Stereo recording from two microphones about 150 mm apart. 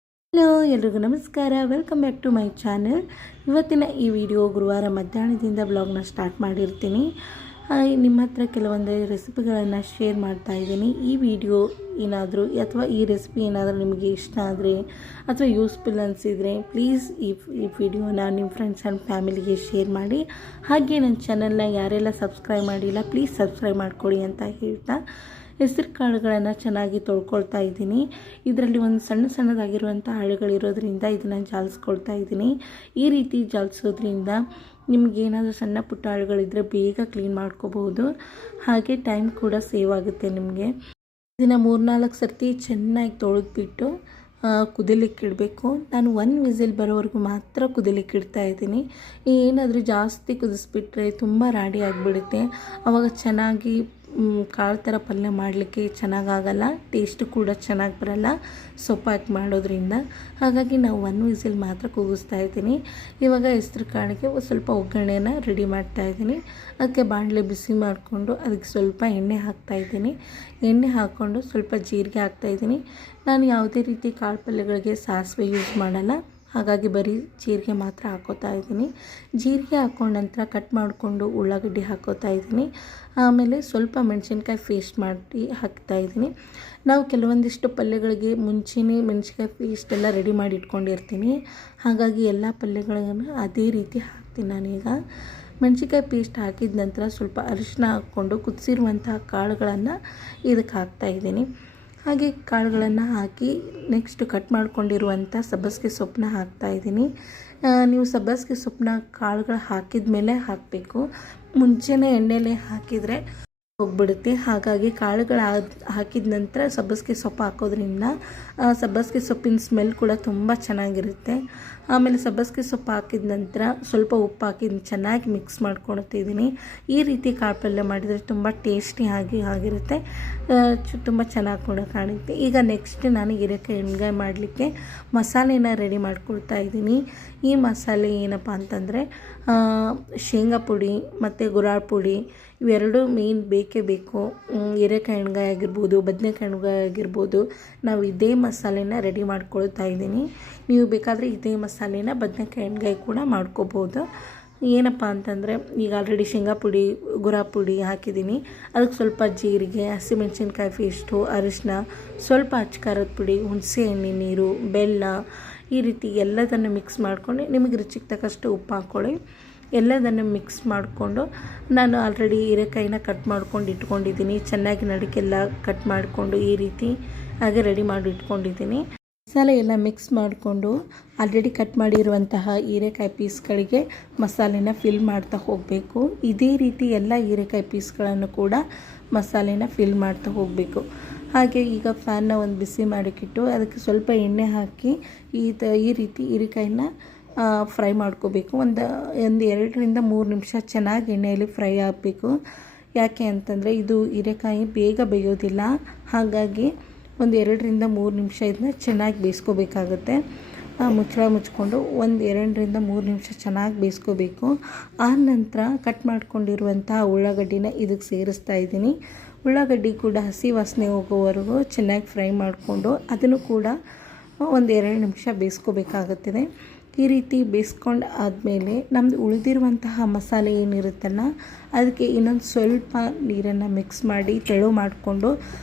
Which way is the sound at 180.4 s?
20° left (ahead or behind).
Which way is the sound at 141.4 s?
15° left (ahead or behind).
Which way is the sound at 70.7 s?
35° left (ahead or behind).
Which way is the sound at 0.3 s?
20° left (ahead or behind).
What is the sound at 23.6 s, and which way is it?
Speech, 15° left (ahead or behind).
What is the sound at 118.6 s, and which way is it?
A woman's voice, 20° left (ahead or behind).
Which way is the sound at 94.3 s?
30° left (ahead or behind).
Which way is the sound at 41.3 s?
35° left (ahead or behind).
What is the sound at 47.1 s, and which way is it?
A woman's voice, 35° left (ahead or behind).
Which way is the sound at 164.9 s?
15° left (ahead or behind).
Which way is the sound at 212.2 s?
15° left (ahead or behind).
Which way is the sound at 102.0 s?
20° left (ahead or behind).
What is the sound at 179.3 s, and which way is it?
A woman's voice, 30° left (ahead or behind).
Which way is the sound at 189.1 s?
20° left (ahead or behind).